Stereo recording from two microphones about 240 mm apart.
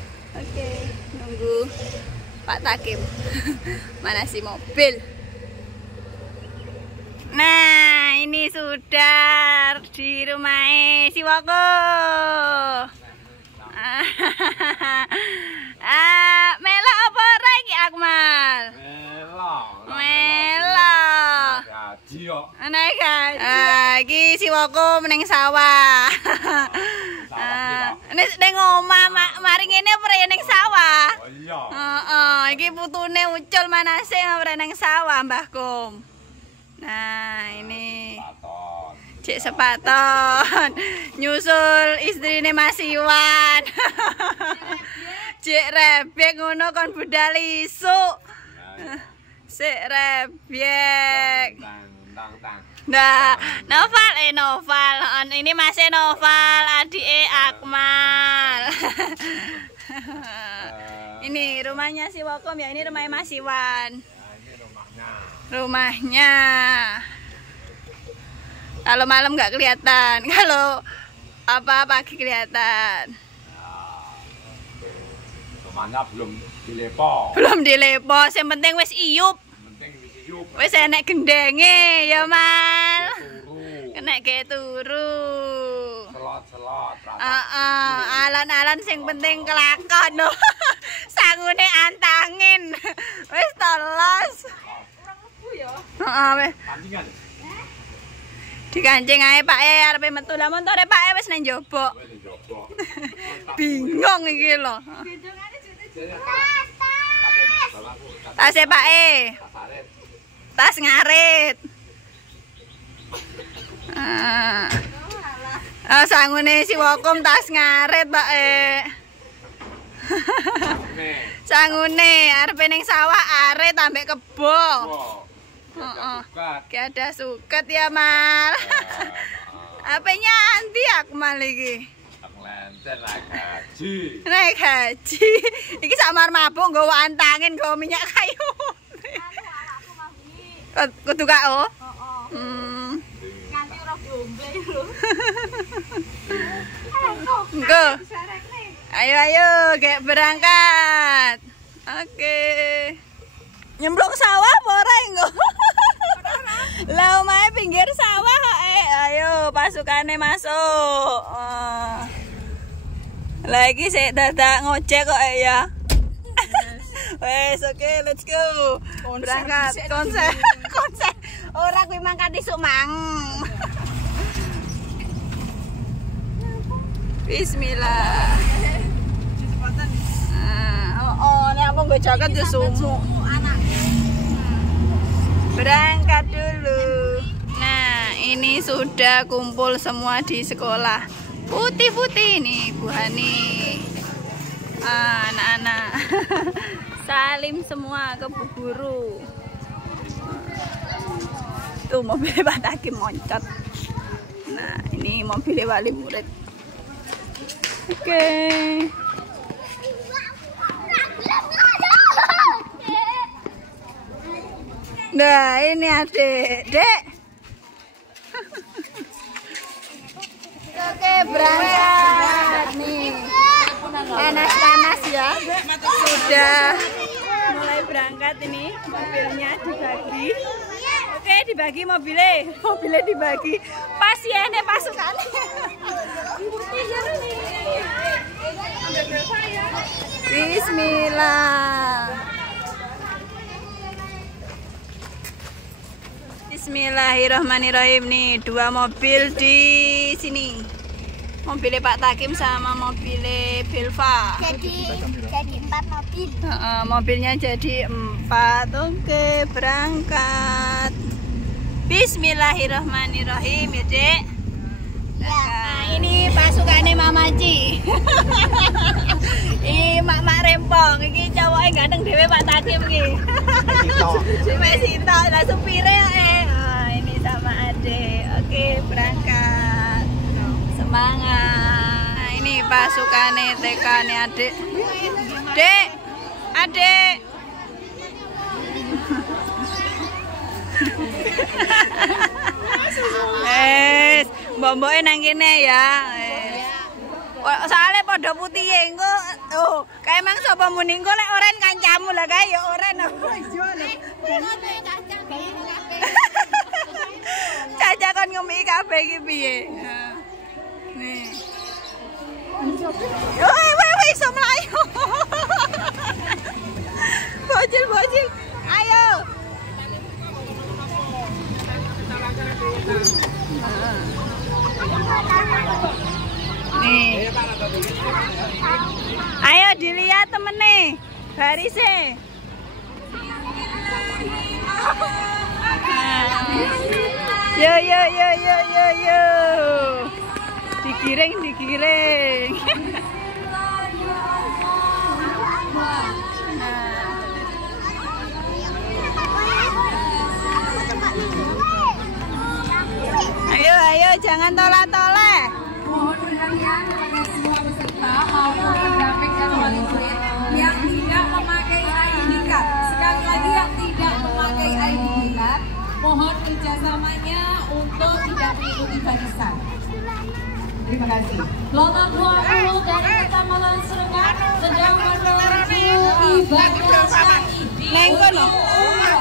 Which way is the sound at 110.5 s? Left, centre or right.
Centre.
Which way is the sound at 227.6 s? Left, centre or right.
Left.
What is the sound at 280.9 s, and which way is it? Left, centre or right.
Speech, left.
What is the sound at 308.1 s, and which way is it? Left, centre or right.
Speech, centre.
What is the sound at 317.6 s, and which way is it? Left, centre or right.
A woman's voice, centre.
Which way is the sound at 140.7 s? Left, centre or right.
Centre.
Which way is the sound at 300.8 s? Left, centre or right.
Centre.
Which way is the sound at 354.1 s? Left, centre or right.
Centre.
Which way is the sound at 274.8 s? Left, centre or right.
Left.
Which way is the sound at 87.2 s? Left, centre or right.
Centre.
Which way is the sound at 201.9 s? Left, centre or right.
Centre.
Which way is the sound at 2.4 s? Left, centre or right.
Centre.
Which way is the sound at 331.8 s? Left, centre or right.
Centre.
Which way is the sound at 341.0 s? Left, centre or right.
Centre.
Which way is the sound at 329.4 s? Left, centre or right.
Centre.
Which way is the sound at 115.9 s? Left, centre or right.
Centre.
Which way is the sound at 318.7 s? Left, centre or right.
Left.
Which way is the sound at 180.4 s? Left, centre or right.
Centre.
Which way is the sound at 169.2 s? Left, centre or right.
Centre.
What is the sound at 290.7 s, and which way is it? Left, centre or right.
Music, centre.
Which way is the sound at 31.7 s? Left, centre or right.
Centre.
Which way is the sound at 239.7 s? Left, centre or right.
Centre.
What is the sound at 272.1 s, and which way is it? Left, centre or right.
Speech, left.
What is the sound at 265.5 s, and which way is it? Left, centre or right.
Speech, centre.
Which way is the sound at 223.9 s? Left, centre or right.
Centre.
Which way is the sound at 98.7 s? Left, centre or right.
Centre.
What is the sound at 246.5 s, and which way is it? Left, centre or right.
A woman's voice, centre.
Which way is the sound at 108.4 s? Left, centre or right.
Centre.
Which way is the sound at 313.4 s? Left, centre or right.
Centre.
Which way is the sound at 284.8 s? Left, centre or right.
Left.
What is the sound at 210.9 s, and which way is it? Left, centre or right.
Children playing, right.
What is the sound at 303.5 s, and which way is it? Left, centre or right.
A man's voice, left.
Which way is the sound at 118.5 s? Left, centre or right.
Centre.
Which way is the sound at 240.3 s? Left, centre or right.
Centre.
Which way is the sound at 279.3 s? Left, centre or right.
Centre.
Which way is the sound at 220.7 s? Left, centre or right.
Centre.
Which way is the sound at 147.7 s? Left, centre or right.
Centre.